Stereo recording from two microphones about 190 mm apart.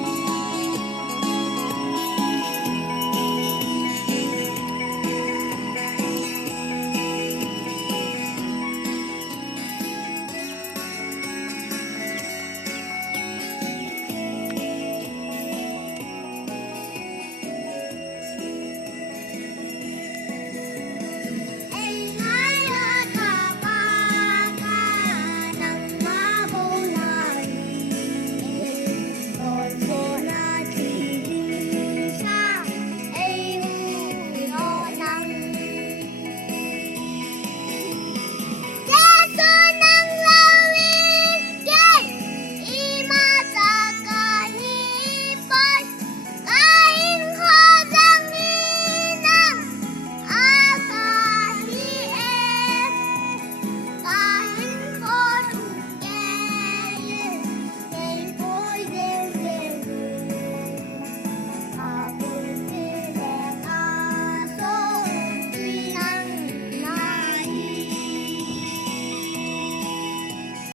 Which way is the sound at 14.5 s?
40° right (ahead or behind).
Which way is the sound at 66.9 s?
45° right (ahead or behind).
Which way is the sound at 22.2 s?
65° right (ahead or behind).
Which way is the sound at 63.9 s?
45° right (ahead or behind).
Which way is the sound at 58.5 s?
70° right (ahead or behind).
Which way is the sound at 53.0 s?
50° right (ahead or behind).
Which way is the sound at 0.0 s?
25° right (ahead or behind).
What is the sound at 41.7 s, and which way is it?
Music, 10° right (ahead or behind).